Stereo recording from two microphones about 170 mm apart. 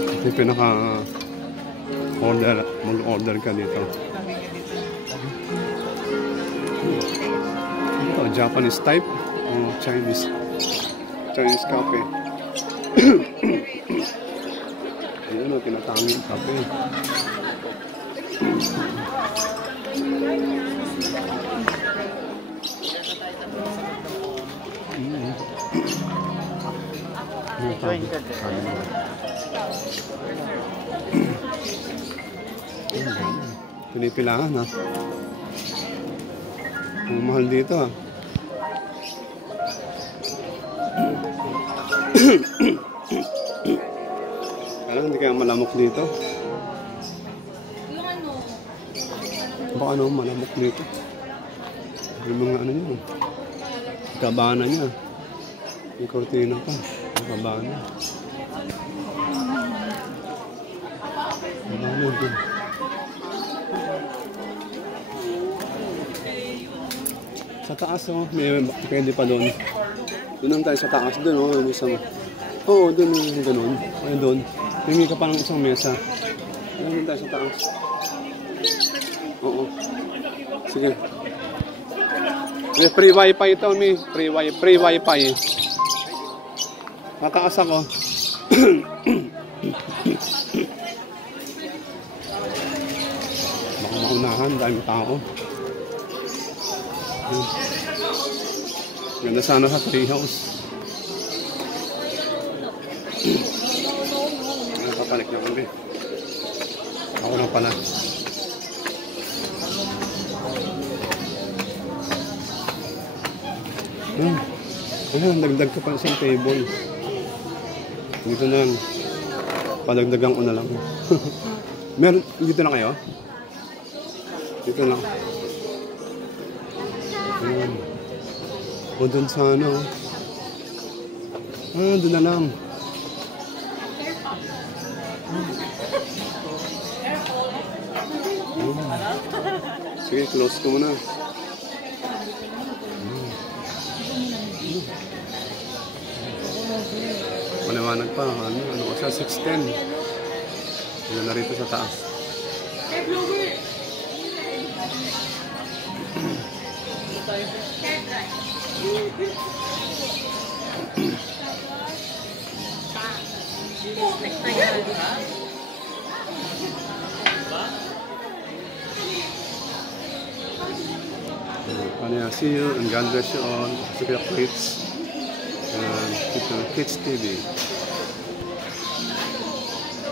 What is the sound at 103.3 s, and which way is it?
Speech, 60° left (ahead or behind).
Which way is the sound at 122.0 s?
40° left (ahead or behind).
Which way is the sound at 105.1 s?
70° left (ahead or behind).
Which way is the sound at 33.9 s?
45° left (ahead or behind).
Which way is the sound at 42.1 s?
45° left (ahead or behind).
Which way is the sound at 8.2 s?
65° left (ahead or behind).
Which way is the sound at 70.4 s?
35° left (ahead or behind).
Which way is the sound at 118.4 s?
50° left (ahead or behind).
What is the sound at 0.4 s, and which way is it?
Speech, 65° left (ahead or behind).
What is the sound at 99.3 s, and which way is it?
A man's voice, 60° left (ahead or behind).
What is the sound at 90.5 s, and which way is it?
Rodents, 40° left (ahead or behind).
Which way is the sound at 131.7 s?
50° left (ahead or behind).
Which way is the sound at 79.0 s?
40° left (ahead or behind).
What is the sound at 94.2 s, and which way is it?
Speech, 50° left (ahead or behind).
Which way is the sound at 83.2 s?
5° left (ahead or behind).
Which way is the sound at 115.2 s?
45° left (ahead or behind).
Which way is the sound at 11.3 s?
50° left (ahead or behind).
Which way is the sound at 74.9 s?
40° left (ahead or behind).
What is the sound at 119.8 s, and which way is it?
Speech, 40° left (ahead or behind).